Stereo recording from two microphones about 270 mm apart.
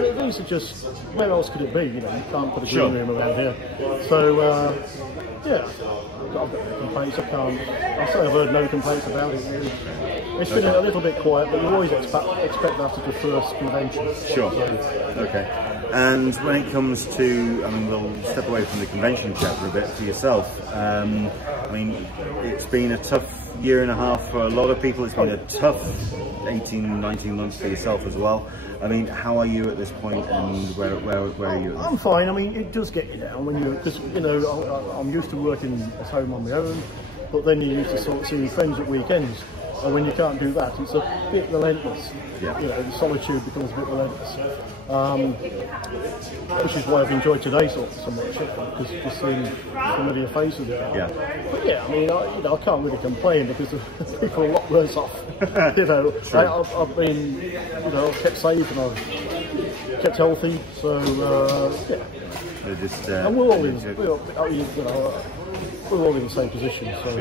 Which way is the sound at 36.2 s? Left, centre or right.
Centre.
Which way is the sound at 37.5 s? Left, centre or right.
Centre.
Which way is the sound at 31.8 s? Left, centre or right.
Centre.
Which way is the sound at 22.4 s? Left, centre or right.
Centre.